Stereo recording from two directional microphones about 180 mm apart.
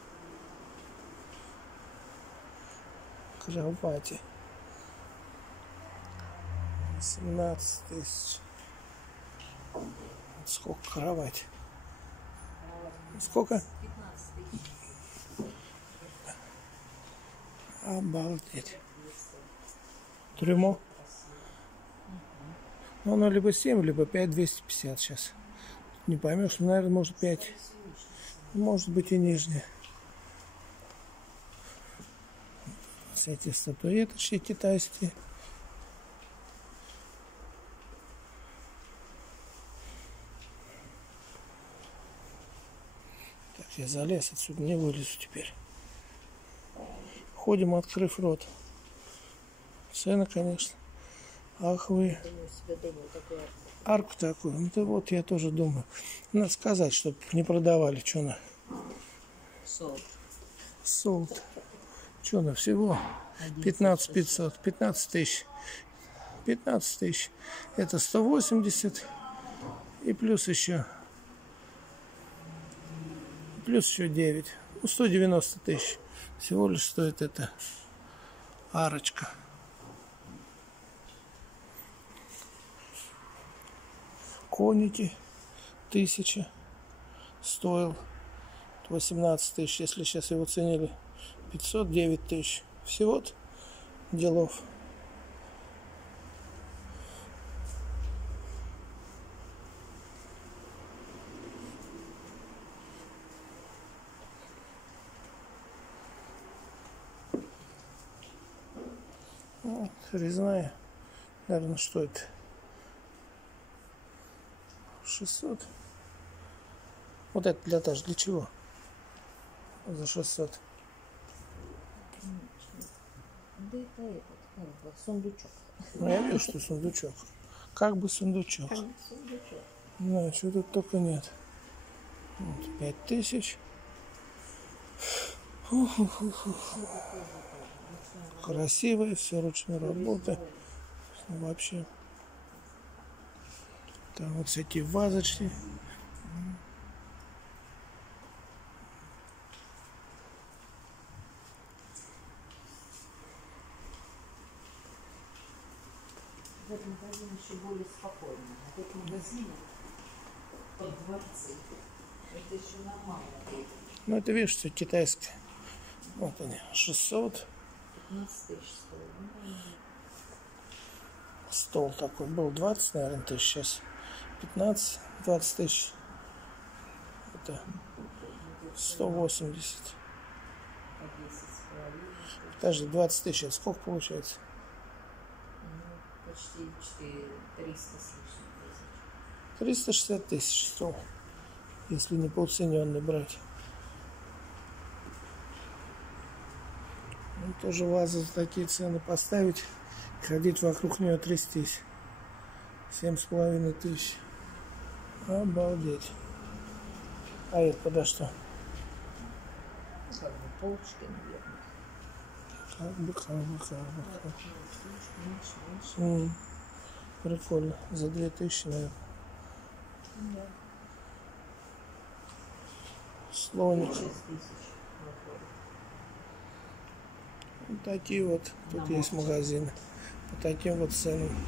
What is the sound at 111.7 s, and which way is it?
Speech, centre (ahead or behind).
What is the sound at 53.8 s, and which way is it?
Speech, 5° left (ahead or behind).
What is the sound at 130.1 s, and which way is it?
Speech, 15° right (ahead or behind).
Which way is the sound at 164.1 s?
5° left (ahead or behind).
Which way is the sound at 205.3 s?
15° right (ahead or behind).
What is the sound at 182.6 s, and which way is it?
Speech, centre (ahead or behind).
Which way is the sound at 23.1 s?
10° left (ahead or behind).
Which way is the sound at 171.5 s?
10° left (ahead or behind).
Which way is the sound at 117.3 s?
Centre (ahead or behind).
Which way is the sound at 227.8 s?
5° right (ahead or behind).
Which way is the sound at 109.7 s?
Centre (ahead or behind).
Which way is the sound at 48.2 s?
15° left (ahead or behind).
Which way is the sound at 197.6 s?
Centre (ahead or behind).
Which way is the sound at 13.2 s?
15° left (ahead or behind).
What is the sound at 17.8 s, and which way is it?
Speech, 10° left (ahead or behind).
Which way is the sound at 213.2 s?
Centre (ahead or behind).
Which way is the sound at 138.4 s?
Centre (ahead or behind).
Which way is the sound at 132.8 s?
5° left (ahead or behind).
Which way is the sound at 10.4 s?
Centre (ahead or behind).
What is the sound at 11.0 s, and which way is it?
Speech, 15° left (ahead or behind).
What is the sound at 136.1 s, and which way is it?
Speech, 20° right (ahead or behind).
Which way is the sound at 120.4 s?
5° left (ahead or behind).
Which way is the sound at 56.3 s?
5° right (ahead or behind).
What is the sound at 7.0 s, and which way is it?
Speech, centre (ahead or behind).